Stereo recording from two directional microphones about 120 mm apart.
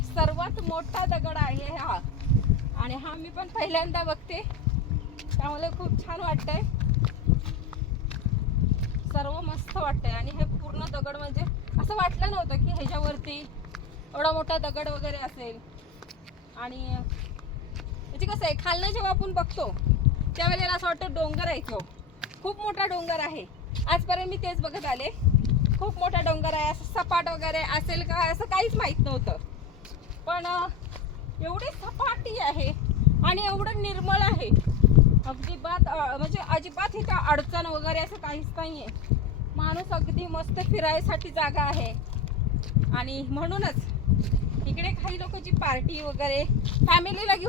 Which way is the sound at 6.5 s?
70° left (ahead or behind).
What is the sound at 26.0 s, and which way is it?
Speech, 60° left (ahead or behind).